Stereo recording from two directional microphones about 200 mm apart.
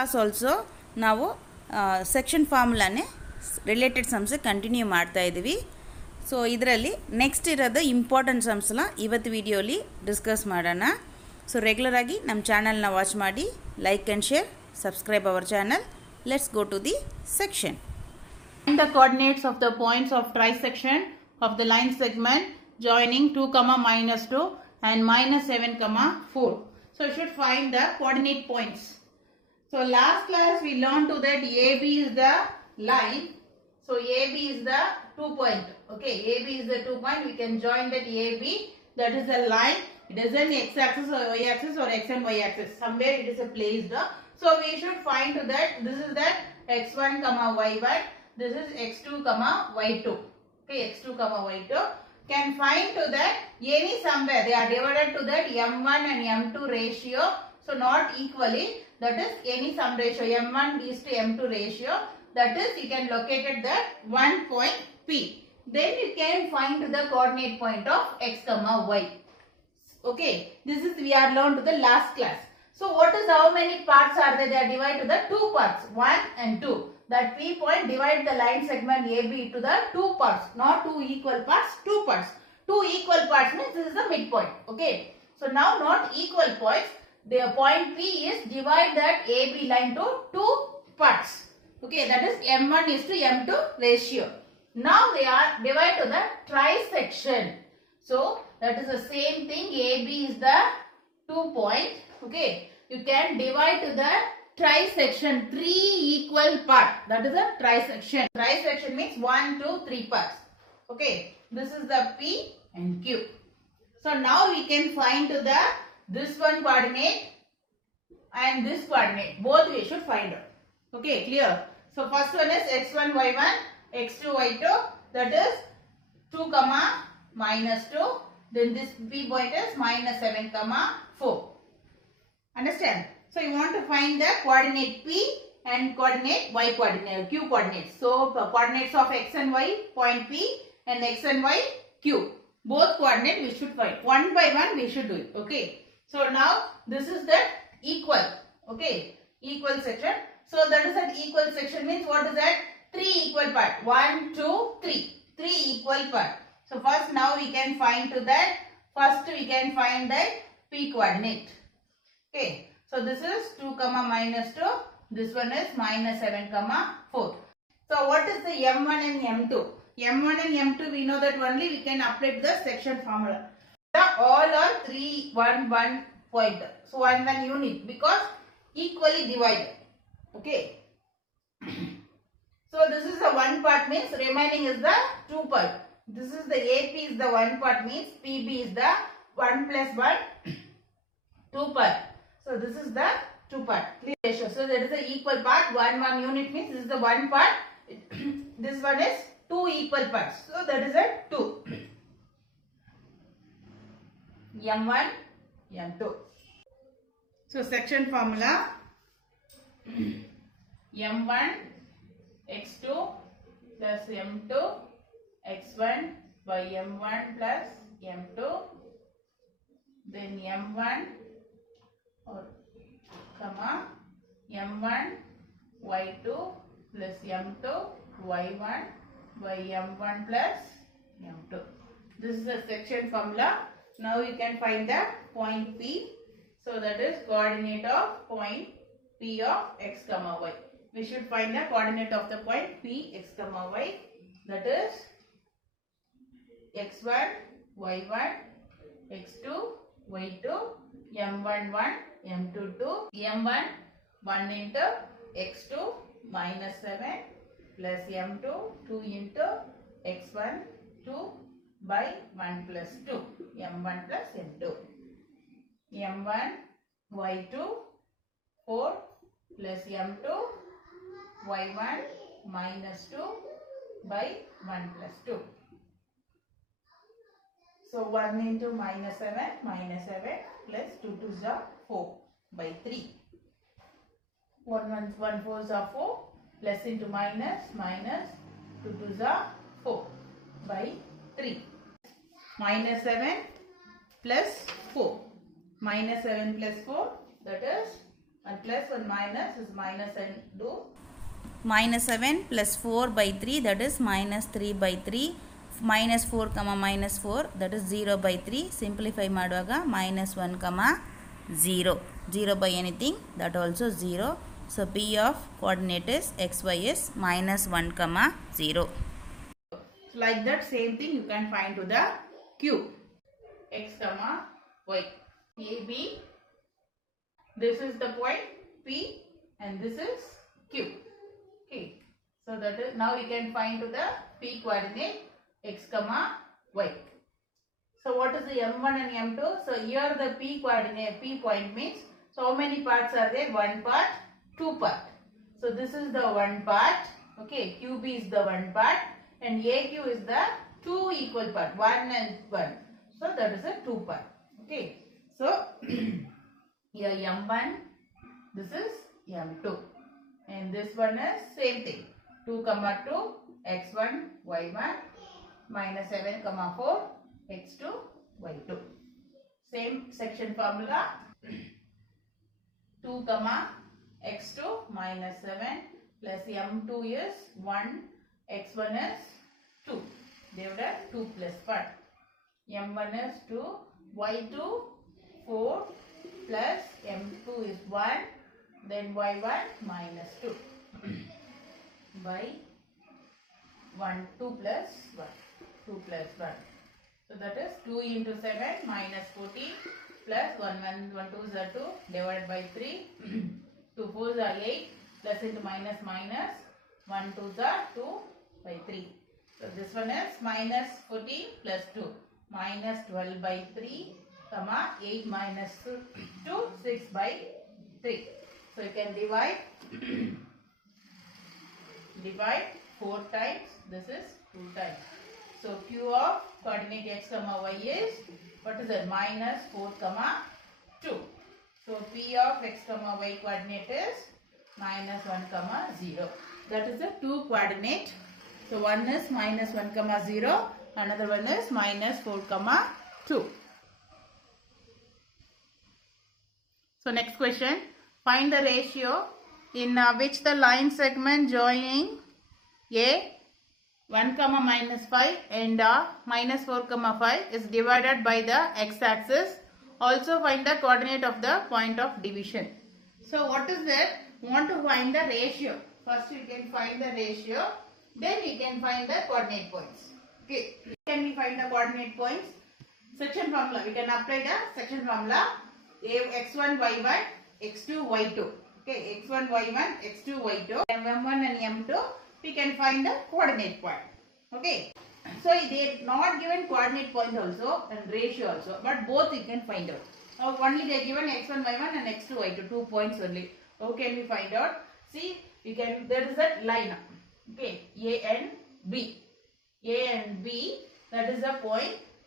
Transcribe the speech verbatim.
Class also ನಾವು section ಫಾರ್ಮುಲಾನೇ related sums continue ಮಾಡ್ತಾ ಇದ್ದೀವಿ. ಸೊ ಇದರಲ್ಲಿ ನೆಕ್ಸ್ಟ್ ಇರೋದು ಇಂಪಾರ್ಟೆಂಟ್ ಸಮ್ಸ್ನ ಇವತ್ತು ವಿಡಿಯೋಲಿ ಡಿಸ್ಕಸ್ ಮಾಡೋಣ. ಸೊ ರೆಗ್ಯುಲರಾಗಿ ನಮ್ಮ ಚಾನಲ್ನ ವಾಚ್ ಮಾಡಿ, like and share, subscribe our channel. Let's go to the section. Find the coordinates of the points of trisection of the line segment joining two comma minus two and minus seven comma four. So you should find the coordinate points. So last class we learned to that A B is the line. So A B is the two point. Okay, A B is the two point. We can join that A B. That is the line. It is an x axis or y axis or x and y axis. Somewhere it is a placed. So we should find to that this is that x one comma y one. This is x two comma y two. Okay, x two comma y two. Can find to that any somewhere they are divided to that m one and m two ratio. So not equally. That is any some ratio m one is to m two ratio. That is you can locate at that one point P. Then you can find the coordinate point of x comma y. Okay, this is we are learned to the last class. So what is how many parts are there? They are divided to the two parts, one and two. That P point divide the line segment A B to the two parts, not two equal parts, two parts. Two equal parts means this is the midpoint. Okay, so now not equal points. The point P is divide that A B line to two parts. Okay, that is m one is to m two ratio. Now they are divided to the trisection. So that is the same thing. A B is the two point. Okay, you can divide to the trisection three equal part. That is a trisection. Trisection means one, two, three parts. Okay, this is the P and Q. So now we can find to the this one coordinate and this coordinate. Both we should find out. Okay, clear. So first one is x one y one, x two y two. That is two comma minus two. Then this P point is minus seven comma four. Understand? So you want to find the coordinate P and coordinate y coordinate, Q coordinates. So the coordinates of x and y, point P, and x and y, Q. Both coordinate we should find. One by one we should do it. Okay. So now this is that equal. Okay. Equal section. So that is that equal section means what is that? Three equal part. One, two, three. Three equal part. So first now we can find to that. First we can find that P coordinate. Okay. So this is two comma minus two. This one is minus seven comma four. So what is the m one and m two? m one and m two we know that only we can apply to the section formula. The all are three, one, one point. So one, one unit because equally divided. Okay. So this is the one part means remaining is the two part. This is the A P is the one part means P B is the one plus one, two part. So this is the two part ratio. So that is the equal part. One one unit means this is the one part. This one is two equal parts. So that is a two. m one, m two. So section formula. m one x two plus m two x one by m one plus m two. Then m one or comma m one y two plus m two y one by m one plus m two. This is the section formula. Now you can find the point P. So that is coordinate of point P of x comma y. We should find the coordinate of the point P x comma y. That is x one y one x two y two m one one m two two m one one into x two minus seven plus m two two into x one two by one plus two m one plus m two m one y two four plus m two y one minus two by one plus two. So one into minus seven, minus seven plus two twos are four by three. one ones, one fours are four, plus into minus, minus two twos are four by three. Minus seven plus four. Minus seven plus four, that is one plus one minus is minus and do. Minus seven plus four by three, that is minus three by three. Minus four comma minus four, that is zero by three. Simplify maduvaga minus one comma zero. zero by anything, that also zero. So P of coordinate is xy is minus one comma zero. So like that same thing you can find to the Q. X comma y. A, B. This is the point P and this is Q. Okay. So that is now we can find to the P coordinate x comma y. So what is the m one and m two? So here the P coordinate P point means so how many parts are there? One part, two part. So this is the one part. Okay, Q B is the one part and A Q is the two equal part. One and one. So that is a two part. Okay. So here m one, this is m two. And this one is same thing. two comma two, x one, y one. Minus seven comma four, x two, y two. Same section formula. two comma x two minus seven plus m two is one, x one is two. They would have two plus one. m one is two, y two four plus m two is one, then y one minus two by one, two plus one. two plus one. So that is two into seven minus fourteen plus one, one, one twos are two divided by three. two fours are eight plus into minus minus one twos are two by three. So this one is minus fourteen plus two minus twelve by three comma eight minus two six by three. So you can divide divide four times. This is two times. So Q of coordinate x comma y is, what is that? Minus four comma two. So P of x comma y coordinate is minus one comma zero. That is the two coordinate. So one is minus one comma zero. Another one is minus four comma two. So next question. Find the ratio in uh, which the line segment joining A one comma minus five and uh, minus four comma five is divided by the x-axis. Also find the coordinate of the point of division. So what is that? Want to find the ratio. First you can find the ratio. Then you can find the coordinate points. Okay. Can we find the coordinate points? Section formula. We can apply the section formula. x one, y one, x two, y two. Okay. x one, y one, x two, y two. m one and m two. We can find the coordinate point. Okay. So they are not given coordinate point also and ratio also, but both you can find out. Now only they are given x one, y one and x two, y two, two points only. How can we find out? See, you can, there is a line. Okay, A and B. A and B, that is the point.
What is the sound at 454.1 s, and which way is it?
Speech, 30° right (ahead or behind).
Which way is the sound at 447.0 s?
5° right (ahead or behind).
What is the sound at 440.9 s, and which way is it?
A woman's voice, 20° right (ahead or behind).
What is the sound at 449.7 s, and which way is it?
A woman's voice, centre (ahead or behind).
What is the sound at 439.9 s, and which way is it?
A woman's voice, 45° right (ahead or behind).